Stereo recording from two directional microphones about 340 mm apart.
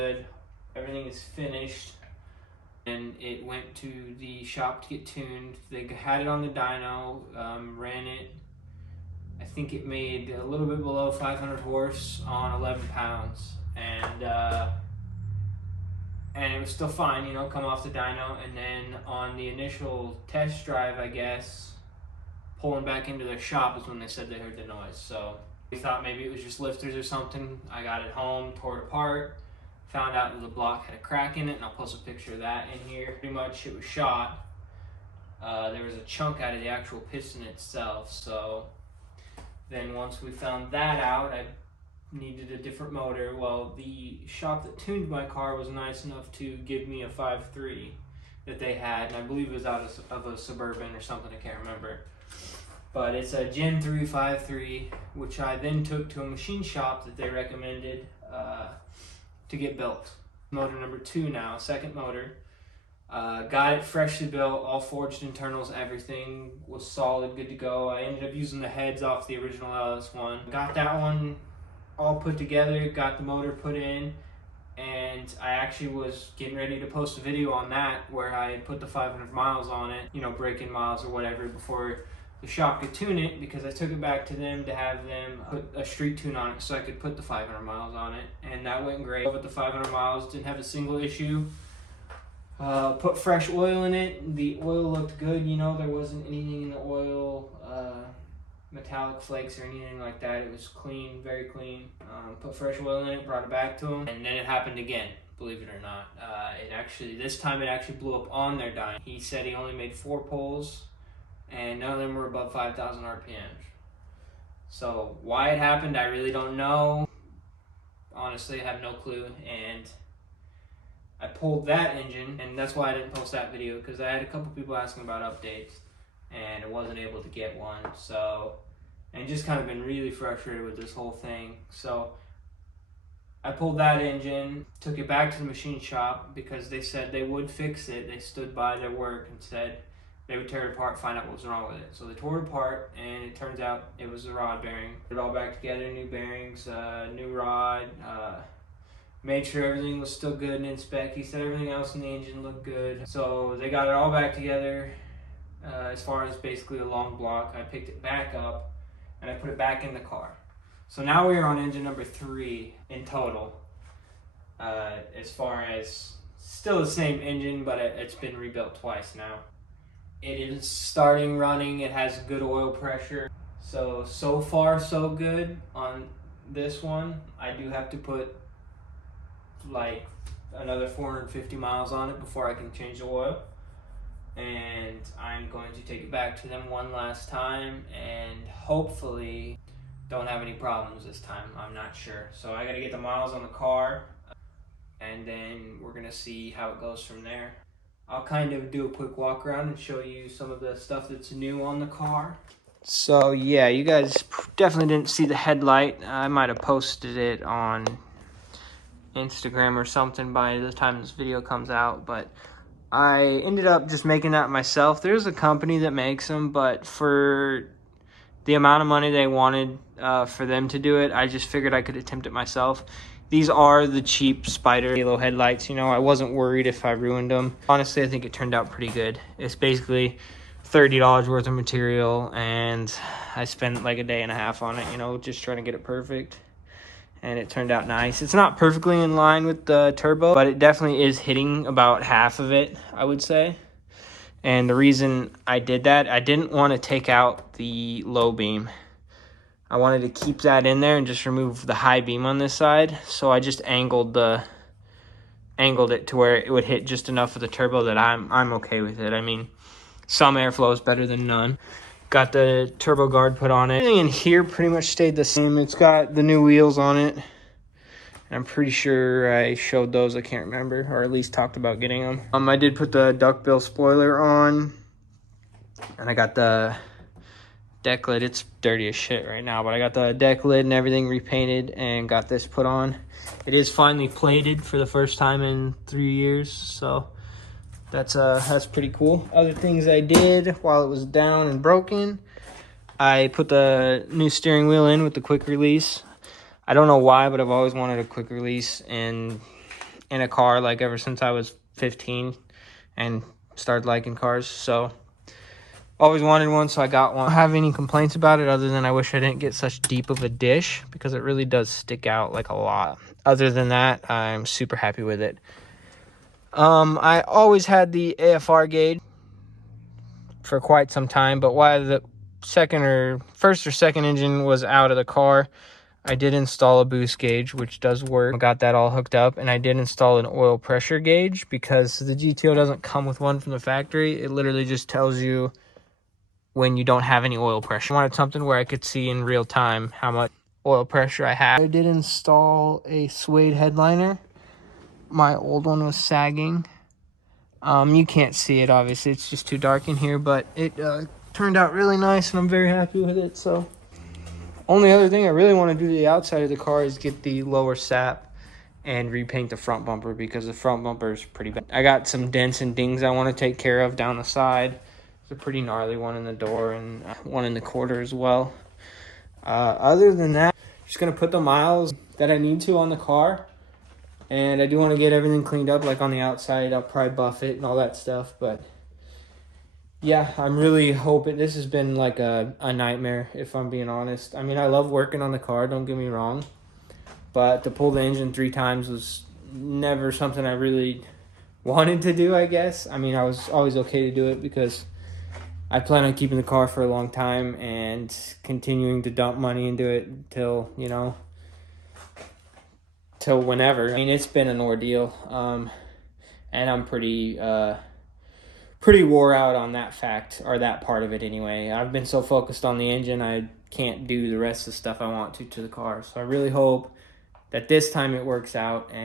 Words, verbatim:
good. Everything is finished, and it went to the shop to get tuned. They had it on the dyno, um, ran it. I think it made a little bit below five hundred horse on eleven pounds, and uh, and it was still fine, you know, come off the dyno. And then on the initial test drive, I guess, pulling back into their shop is when they said they heard the noise. So we thought maybe it was just lifters or something. I got it home, tore it apart, found out that the block had a crack in it, and I'll post a picture of that in here. Pretty much it was shot. Uh, there was a chunk out of the actual piston itself. So then once we found that out, I needed a different motor. Well, the shop that tuned my car was nice enough to give me a five three that they had, and I believe it was out of, of a Suburban or something, I can't remember. But it's a Gen three five three, which I then took to a machine shop that they recommended uh, to get built. Motor number two now, second motor. Uh, got it freshly built, all forged internals, everything was solid, good to go. I ended up using the heads off the original L S one. Got that one all put together, got the motor put in, and I actually was getting ready to post a video on that where I had put the five hundred miles on it, you know, break-in miles or whatever, before the shop could tune it, because I took it back to them to have them put a street tune on it so I could put the five hundred miles on it, and that went great. With the five hundred miles, didn't have a single issue. Uh, put fresh oil in it. The oil looked good, you know, there wasn't anything in the oil, uh, metallic flakes or anything like that. It was clean, very clean. Um, put fresh oil in it, brought it back to them, and then it happened again, believe it or not. Uh, it actually, this time it actually blew up on their dyno. He said he only made four pulls, and none of them were above five thousand R P Ms. So why it happened, I really don't know. Honestly, I have no clue, and I pulled that engine, and that's why I didn't post that video, because I had a couple people asking about updates, and I wasn't able to get one. So, and just kind of been really frustrated with this whole thing. So I pulled that engine, took it back to the machine shop, because they said they would fix it. They stood by their work and said they would tear it apart, find out what was wrong with it. So they tore it apart, and it turns out it was the rod bearing. Put it all back together, new bearings, uh, new rod, uh, made sure everything was still good and in spec. He said everything else in the engine looked good. So they got it all back together, uh, as far as basically a long block. I picked it back up, and I put it back in the car. So now we are on engine number three in total, uh, as far as still the same engine, but it, it's been rebuilt twice now. It is starting running, it has good oil pressure. So, so far so good on this one. I do have to put like another four hundred fifty miles on it before I can change the oil. And I'm going to take it back to them one last time and hopefully don't have any problems this time. I'm not sure. So I gotta get the miles on the car, and then we're gonna see how it goes from there. I'll kind of do a quick walk around and show you some of the stuff that's new on the car. So yeah, you guys definitely didn't see the headlight. I might have posted it on Instagram or something by the time this video comes out, but I ended up just making that myself. There's a company that makes them, but for the amount of money they wanted uh, for them to do it, I just figured I could attempt it myself. These are the cheap Spyder halo headlights. You know, I wasn't worried if I ruined them. Honestly, I think it turned out pretty good. It's basically thirty dollars worth of material, and I spent like a day and a half on it, you know, just trying to get it perfect. And it turned out nice. It's not perfectly in line with the turbo, but it definitely is hitting about half of it, I would say. And the reason I did that, I didn't want to take out the low beam. I wanted to keep that in there and just remove the high beam on this side. So I just angled the angled it to where it would hit just enough of the turbo that I'm I'm okay with it. I mean, some airflow is better than none. Got the turbo guard put on it. Everything in here pretty much stayed the same. It's got the new wheels on it. I'm pretty sure I showed those. I can't remember, or at least talked about getting them. Um, I did put the duckbill spoiler on, and I got the deck lid. It's dirty as shit right now, but I got the deck lid and everything repainted and got this put on. It is finally plated for the first time in three years, so that's uh that's pretty cool. Other things I did while it was down and broken, I put the new steering wheel in with the quick release. I don't know why, but I've always wanted a quick release in in a car, like ever since I was fifteen and started liking cars. So always wanted one, so I got one. I don't have any complaints about it other than I wish I didn't get such deep of a dish, because it really does stick out like a lot. Other than that, I'm super happy with it. Um, I always had the A F R gauge for quite some time, but while the second or first or second engine was out of the car, I did install a boost gauge, which does work. I got that all hooked up, and I did install an oil pressure gauge because the G T O doesn't come with one from the factory. It literally just tells you when you don't have any oil pressure. I wanted something where I could see in real time how much oil pressure I have. I did install a suede headliner. My old one was sagging. Um, you can't see it, obviously. It's just too dark in here, but it uh, turned out really nice, and I'm very happy with it. So, only other thing I really want to do to the outside of the car is get the lower sap and repaint the front bumper, because the front bumper is pretty bad. I got some dents and dings I want to take care of down the side. It's a pretty gnarly one in the door and one in the quarter as well. Uh, other than that, just going to put the miles that I need to on the car. And I do want to get everything cleaned up, like on the outside. I'll probably buff it and all that stuff. But yeah, I'm really hoping. This has been like a, a nightmare, if I'm being honest. I mean, I love working on the car, don't get me wrong. But to pull the engine three times was never something I really wanted to do, I guess. I mean, I was always okay to do it because I plan on keeping the car for a long time and continuing to dump money into it until, you know, till whenever. I mean, it's been an ordeal, um, and I'm pretty, uh, pretty wore out on that fact, or that part of it anyway. I've been so focused on the engine, I can't do the rest of the stuff I want to to the car. So I really hope that this time it works out. And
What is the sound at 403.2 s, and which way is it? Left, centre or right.
Speech, centre.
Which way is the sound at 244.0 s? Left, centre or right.
Centre.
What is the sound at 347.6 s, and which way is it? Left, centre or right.
Speech, centre.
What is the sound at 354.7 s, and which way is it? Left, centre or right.
Speech, centre.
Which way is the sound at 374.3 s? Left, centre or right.
Centre.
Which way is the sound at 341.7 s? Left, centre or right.
Right.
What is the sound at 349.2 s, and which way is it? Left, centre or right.
Speech, centre.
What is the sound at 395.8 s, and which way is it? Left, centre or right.
Speech, centre.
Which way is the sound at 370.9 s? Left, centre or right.
Centre.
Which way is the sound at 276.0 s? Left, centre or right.
Centre.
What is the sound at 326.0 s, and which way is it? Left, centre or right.
Speech, centre.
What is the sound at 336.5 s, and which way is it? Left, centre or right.
Speech, centre.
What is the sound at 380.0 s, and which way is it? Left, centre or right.
Speech, centre.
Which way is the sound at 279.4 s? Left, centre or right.
Centre.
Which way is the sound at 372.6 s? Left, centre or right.
Centre.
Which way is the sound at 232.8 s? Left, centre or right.
Centre.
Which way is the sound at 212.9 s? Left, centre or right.
Centre.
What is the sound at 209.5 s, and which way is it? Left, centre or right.
Speech, centre.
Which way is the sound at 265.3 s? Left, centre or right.
Centre.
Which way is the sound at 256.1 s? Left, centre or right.
Centre.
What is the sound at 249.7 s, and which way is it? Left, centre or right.
Speech, centre.